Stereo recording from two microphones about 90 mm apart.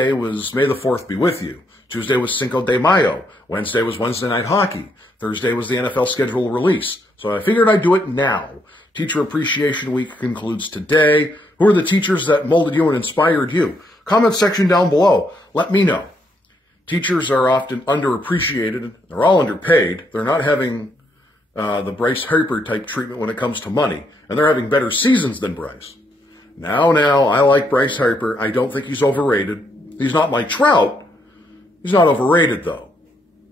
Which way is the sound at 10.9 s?
20° left (ahead or behind).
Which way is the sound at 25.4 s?
20° left (ahead or behind).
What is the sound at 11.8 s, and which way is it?
A man's voice, 65° left (ahead or behind).